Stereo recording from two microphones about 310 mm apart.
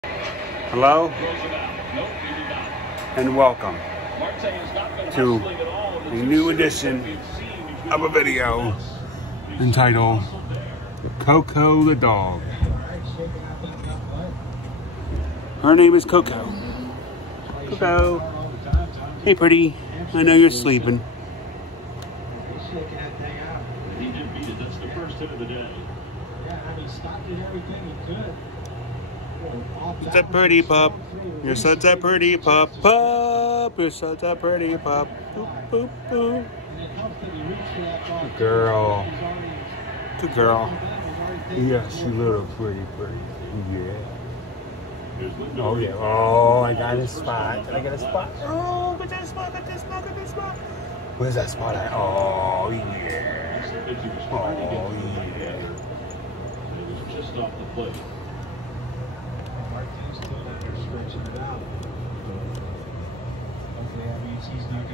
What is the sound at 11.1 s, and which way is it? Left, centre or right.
Speech, centre.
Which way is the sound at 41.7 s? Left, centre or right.
Centre.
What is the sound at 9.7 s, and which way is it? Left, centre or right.
Speech, centre.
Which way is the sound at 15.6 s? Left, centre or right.
Centre.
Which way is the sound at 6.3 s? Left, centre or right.
Centre.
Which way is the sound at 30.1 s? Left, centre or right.
Left.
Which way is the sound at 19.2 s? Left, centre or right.
Centre.